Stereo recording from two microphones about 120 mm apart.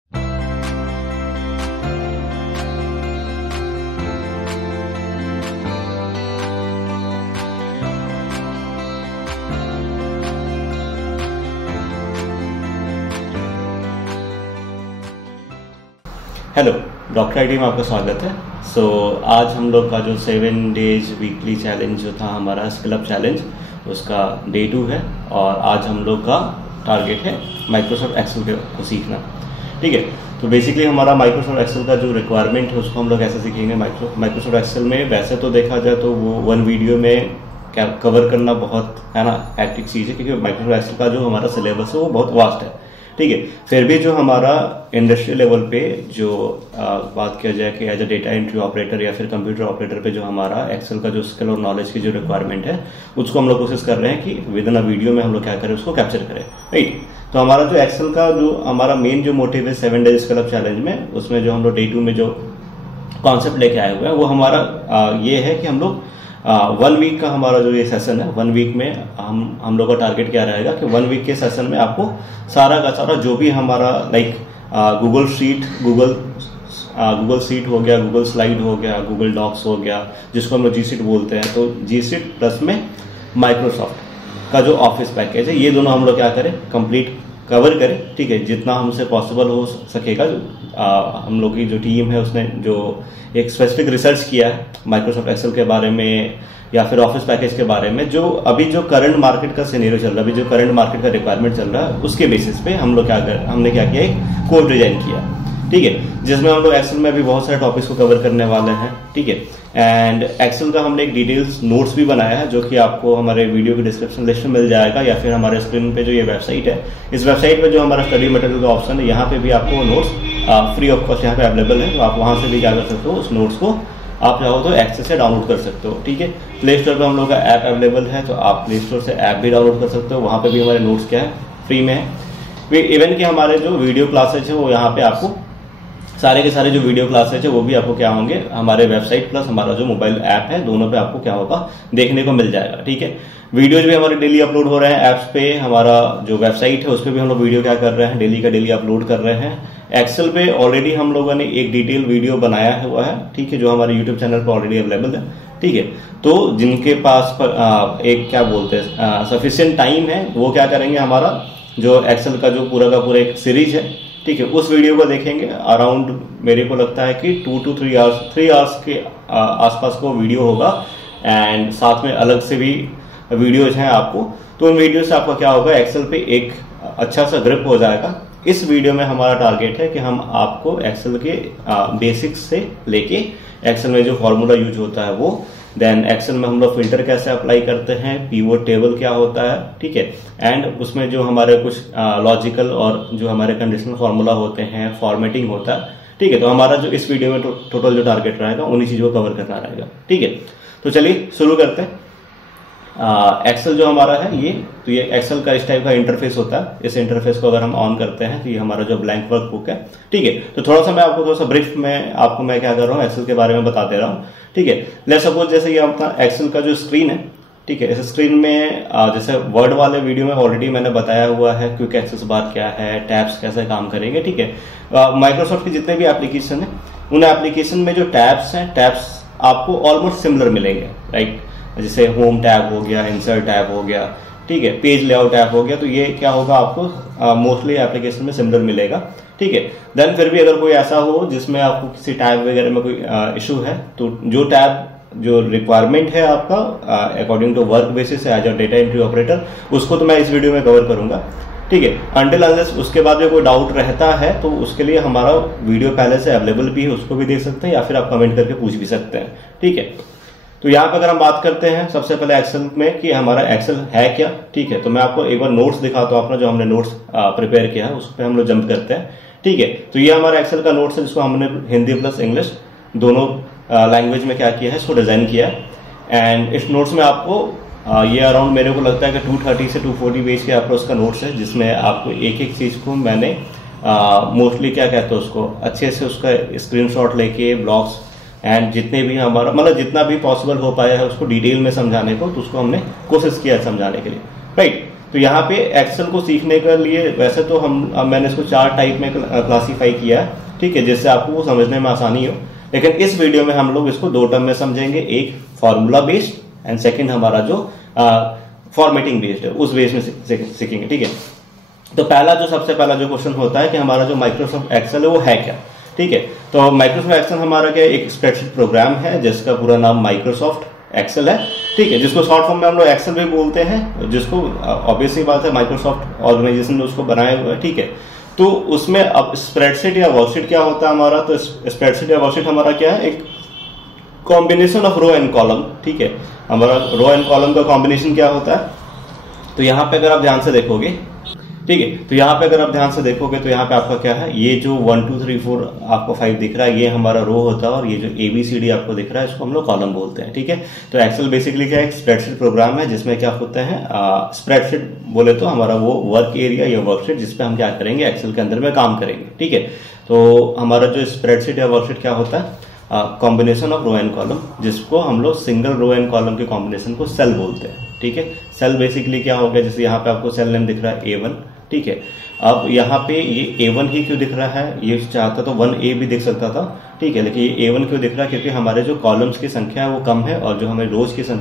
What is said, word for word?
Hello, doctor I D में आपका स्वागत है। सो so, आज हम लोग का जो सेवन डेज वीकली चैलेंज जो था हमारा स्किल अप चैलेंज, उसका डे टू है और आज हम लोग का टारगेट है माइक्रोसॉफ्ट एक्सेल को सीखना। ठीक है, तो बेसिकली हमारा माइक्रोसॉफ्ट एक्सेल का जो रिक्वायरमेंट है उसको हम लोग ऐसे सीखेंगे। माइक्रो माइक्रोसॉफ्ट एक्सेल में वैसे तो देखा जाए तो वो वन वीडियो में क्या कवर करना बहुत है ना एक्टिव चीज़ है, क्योंकि माइक्रोसॉफ्ट एक्सेल का जो हमारा सिलेबस है वो बहुत वास्ट है। ठीक है, फिर भी जो हमारा इंडस्ट्री लेवल पे जो आ, बात किया जाए कि as a data entry operator या फिर कंप्यूटर ऑपरेटर पे जो हमारा एक्सेल का जो स्किल और नॉलेज की जो रिक्वायरमेंट है उसको हम लोग कोशिश कर रहे हैं कि विद इन अ वीडियो में हम लोग क्या करें, उसको कैप्चर करें। राइट, तो हमारा जो एक्सेल का जो हमारा मेन जो मोटिव है seven days skill up challenge में, उसमें जो हम लोग डे टू में जो कॉन्सेप्ट लेके आए हुए हैं वो हमारा आ, ये है कि हम लोग वन वीक का हमारा जो ये सेशन है, वन वीक में हम हम लोग का टारगेट क्या रहेगा कि वन वीक के सेशन में आपको सारा का सारा जो भी हमारा like Google sheet Google Google sheet हो गया, गूगल स्लाइड हो गया, गूगल डॉक्स हो गया, जिसको हम लोग जी शीट बोलते हैं, तो जी शीट प्लस में माइक्रोसॉफ्ट का जो ऑफिस पैकेज है, ये दोनों हम लोग क्या करें, कंप्लीट कवर करें। ठीक है, जितना हमसे पॉसिबल हो सकेगा। आ, हम लोग की जो टीम है उसने जो एक स्पेसिफिक रिसर्च किया है माइक्रोसॉफ्ट एक्सेल के बारे में या फिर ऑफिस पैकेज के बारे में, जो अभी जो करंट मार्केट का सिनेरियो चल रहा है, अभी जो करंट मार्केट का रिक्वायरमेंट चल रहा है, उसके बेसिस पे हम लोग क्या कर हमने क्या किया, एक कोड डिजाइन किया। ठीक है, जिसमें हम लोग एक्सेल में अभी बहुत सारे टॉपिक्स को कवर करने वाले हैं। ठीक है, एंड एक्सेल का हमने एक डिटेल्स नोट्स भी बनाया है जो कि आपको हमारे वीडियो के डिस्क्रिप्शन लिस्ट में मिल जाएगा, या फिर हमारे स्क्रीन पे जो ये वेबसाइट है, इस वेबसाइट पे जो हमारा स्टडी मटेरियल का ऑप्शन है, यहाँ पे भी आपको नोट्स फ्री ऑफ कॉस्ट यहाँ पे अवेलेबल है, तो आप वहाँ से भी क्या कर सकते हो, उस नोट्स को आप चाहो तो एक्सेस से डाउनलोड कर सकते हो। ठीक है, प्ले स्टोर पर हम लोग का ऐप अवेलेबल है, तो आप प्ले स्टोर से ऐप भी डाउनलोड कर सकते हो, वहाँ पे भी हमारे नोट्स क्या है, फ्री में है। इवन कि हमारे जो वीडियो क्लासेज है वो यहाँ पे आपको सारे के सारे जो वीडियो क्लासेज है वो भी आपको क्या होंगे, हमारे वेबसाइट प्लस हमारा जो मोबाइल ऐप है, दोनों पे आपको क्या होगा, देखने को मिल जाएगा। ठीक है, वीडियोज भी हमारे डेली अपलोड हो रहे हैं ऐप्स पे, हमारा जो वेबसाइट है उस पर भी हम लोग वीडियो क्या कर रहे हैं, डेली का डेली अपलोड कर रहे हैं। एक्सेल पे ऑलरेडी हम लोगों ने एक डिटेल वीडियो बनाया हुआ है, ठीक है, जो हमारे यूट्यूब चैनल पर ऑलरेडी अवेलेबल है। ठीक है, तो जिनके पास पर आ, एक क्या बोलते हैं सफिशिएंट टाइम है, वो क्या करेंगे, हमारा जो एक्सेल का जो पूरा का पूरा एक सीरीज है, ठीक है, उस वीडियो को देखेंगे। अराउंड मेरे को लगता है कि to to three hours three hours के आसपास को वीडियो होगा, एंड साथ में अलग से भी वीडियोज हैं आपको, तो उन वीडियो से आपका क्या होगा, एक्सेल पे एक अच्छा सा ग्रिप हो जाएगा। इस वीडियो में हमारा टारगेट है कि हम आपको एक्सेल के बेसिक्स से लेके एक्सेल में जो फॉर्मूला यूज होता है वो, देन एक्सेल में हम लोग फिल्टर कैसे अप्लाई करते हैं, पीवोट टेबल क्या होता है, ठीक है, एंड उसमें जो हमारे कुछ लॉजिकल और जो हमारे कंडीशनल फॉर्मूला होते हैं, फॉर्मेटिंग होता है। ठीक है, तो हमारा जो इस वीडियो में टो, टोटल जो टारगेट रहेगा उन्हीं चीजों को कवर करना रहेगा। ठीक है, तो चलिए शुरू करते हैं। एक्सेल जो हमारा है ये, तो ये एक्सेल का इस टाइप का इंटरफेस होता है। इस इंटरफेस को अगर हम ऑन करते हैं तो ये हमारा जो ब्लैंक वर्कबुक है, ठीक है। तो थोड़ा सा मैं आपको थोड़ा सा ब्रीफ में आपको मैं क्या कर रहा हूँ, एक्सेल के बारे में बता दे रहा हूँ, ठीक है। लेट्स सपोज जैसे ये आपका एक्सेल का जो स्क्रीन है, ठीक है। इस स्क्रीन में जैसे वर्ड वाले वीडियो में ऑलरेडी मैंने बताया हुआ है क्विक एक्सेस बात क्या है, टैब्स कैसे काम करेंगे, ठीक है। माइक्रोसॉफ्ट के जितने भी एप्लीकेशन है, उन एप्लीकेशन में जो टैब्स हैं, टैब्स आपको ऑलमोस्ट सिमिलर मिलेंगे, राइट। जैसे होम टैब हो गया, इंसर्ट टैब हो गया, ठीक है, पेज लेआउट टैब हो गया, तो ये क्या होगा आपको मोस्टली एप्लीकेशन में सिमिलर मिलेगा, ठीक है। देन फिर भी अगर कोई ऐसा हो जिसमें आपको किसी टैब वगैरह में कोई इशू है, तो जो टैब जो रिक्वायरमेंट है आपका according to work basis as a data entry operator, उसको तो मैं इस वीडियो में कवर करूंगा, ठीक है। अनटिल अनलेस उसके बाद में कोई डाउट रहता है तो उसके लिए हमारा वीडियो पहले से अवेलेबल भी है, उसको भी देख सकते हैं या फिर आप कमेंट करके पूछ भी सकते हैं, ठीक है। तो यहाँ पे अगर हम बात करते हैं सबसे पहले एक्सेल में कि हमारा एक्सेल है क्या, ठीक है। तो मैं आपको एक बार नोट्स दिखाता हूँ अपना, जो हमने नोट्स प्रिपेयर किया है उस पर हम लोग जंप करते हैं, ठीक है। तो ये हमारा एक्सेल का नोट्स है जिसको हमने हिंदी प्लस इंग्लिश दोनों लैंग्वेज में क्या किया है, इसको डिजाइन किया है। एंड इस नोट्स में आपको आ, ये अराउंड मेरे को लगता है कि टू थर्टी से टू फोर्टी पेज के अप्रोच का नोट्स है, जिसमें आपको एक एक चीज को मैंने मोस्टली क्या कहते हैं उसको अच्छे से उसका स्क्रीनशॉट लेके ब्लॉग्स एंड जितने भी हमारा मतलब जितना भी पॉसिबल हो पाया है उसको डिटेल में समझाने को, तो उसको हमने कोशिश किया है समझाने के लिए, राइट। तो यहाँ पे एक्सेल को सीखने के लिए वैसे तो हम मैंने इसको चार टाइप में क्लासीफाई किया है, ठीक है, जिससे आपको वो समझने में आसानी हो। लेकिन इस वीडियो में हम लोग इसको दो टर्म में समझेंगे, एक फॉर्मूला बेस्ड एंड सेकंड हमारा जो फॉर्मेटिंग बेस्ड है उस बेस में सीखेंगे, ठीक है। तो पहला जो सबसे पहला जो क्वेश्चन होता है कि हमारा जो माइक्रोसॉफ्ट एक्सेल है वो है क्या, ठीक है। तो माइक्रोसॉफ्ट एक्सेल हमारा क्या एक स्प्रेडशीट प्रोग्राम है जिसका पूरा नाम माइक्रोसॉफ्ट एक्सेल है, ठीक है, जिसको शॉर्ट फॉर्म में हम लोग एक्सेल भी बोलते हैं, जिसको ऑब्वियसली बात है माइक्रोसॉफ्ट ऑर्गेनाइजेशन ने उसको बनाया हुआ है, ठीक है। तो उसमें अब स्प्रेडशीट या वर्कशीट क्या होता है हमारा, तो स्प्रेडशीट या वर्कशीट हमारा क्या है, एक combination of row and column, ठीक है। हमारा रो एंड कॉलम का कॉम्बिनेशन क्या होता है, तो यहाँ पे अगर आप ध्यान से देखोगे, ठीक है, तो यहाँ पे अगर आप ध्यान से देखोगे तो यहाँ पे आपका क्या है, ये जो वन टू थ्री फोर आपको फाइव दिख रहा है ये हमारा रो होता है, और ये जो ए बी सी डी आपको दिख रहा है इसको हम लोग कॉलम बोलते हैं, ठीक है। तो एक्सेल बेसिकली क्या है, एक स्प्रेडशीट प्रोग्राम है जिसमें क्या होता है, स्प्रेडशीट बोले तो हमारा वो वर्क एरिया या वर्कशीट जिसपे हम क्या करेंगे एक्सेल के अंदर में काम करेंगे, ठीक है। तो हमारा जो स्प्रेडशीट या वर्कशीट क्या होता है, combination of row and column, जिसको हम लोग सिंगल रो एंड कॉलम के कॉम्बिनेशन को सेल बोलते हैं, ठीक है। सेल बेसिकली क्या हो गया, जैसे यहाँ पे आपको सेल नेम दिख रहा है ए वन, ठीक है। अब यहाँ पे ये ए वन ही क्यों दिख रहा है, ये चाहता तो वन ए भी दिख सकता था, ठीक है, लेकिन ये ए वन क्यों दिख रहा है, क्योंकि हमारे जो कॉलम्स की संख्या है वो कम है और जो हमें रोज की संख्या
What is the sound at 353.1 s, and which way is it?
Speech, 75° left (ahead or behind).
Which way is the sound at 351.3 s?
75° left (ahead or behind).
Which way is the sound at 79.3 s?
15° left (ahead or behind).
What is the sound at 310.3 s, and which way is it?
Speech, 70° left (ahead or behind).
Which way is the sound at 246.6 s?
75° left (ahead or behind).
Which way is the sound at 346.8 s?
15° left (ahead or behind).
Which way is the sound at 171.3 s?
15° left (ahead or behind).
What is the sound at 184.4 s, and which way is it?
Speech, 75° left (ahead or behind).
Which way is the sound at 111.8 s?
20° left (ahead or behind).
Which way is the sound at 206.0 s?
20° left (ahead or behind).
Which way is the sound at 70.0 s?
80° left.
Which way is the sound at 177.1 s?
20° left (ahead or behind).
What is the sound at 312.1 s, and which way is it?
A man's voice, 15° left (ahead or behind).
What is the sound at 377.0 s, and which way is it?
Speech, 85° left.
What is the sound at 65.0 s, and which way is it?
A man's voice, 75° left (ahead or behind).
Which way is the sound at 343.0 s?
75° left (ahead or behind).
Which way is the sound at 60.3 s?
20° left (ahead or behind).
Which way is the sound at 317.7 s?
75° left (ahead or behind).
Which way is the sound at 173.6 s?
20° left (ahead or behind).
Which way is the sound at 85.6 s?
15° left (ahead or behind).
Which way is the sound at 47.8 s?
90° left.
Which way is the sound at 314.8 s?
20° left (ahead or behind).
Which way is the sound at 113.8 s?
70° left (ahead or behind).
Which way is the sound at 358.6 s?
15° left (ahead or behind).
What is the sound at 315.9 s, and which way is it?
Speech, 80° left.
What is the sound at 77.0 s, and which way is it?
A man's voice, 20° left (ahead or behind).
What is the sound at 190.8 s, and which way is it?
Speech, 15° left (ahead or behind).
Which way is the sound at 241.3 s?
75° left (ahead or behind).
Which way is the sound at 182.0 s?
75° left (ahead or behind).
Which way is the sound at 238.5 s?
75° left (ahead or behind).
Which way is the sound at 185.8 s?
90° left.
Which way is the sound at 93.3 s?
75° left (ahead or behind).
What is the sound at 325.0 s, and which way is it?
A man's voice, 20° left (ahead or behind).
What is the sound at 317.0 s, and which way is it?
A man's voice, 15° left (ahead or behind).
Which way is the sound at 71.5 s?
20° left (ahead or behind).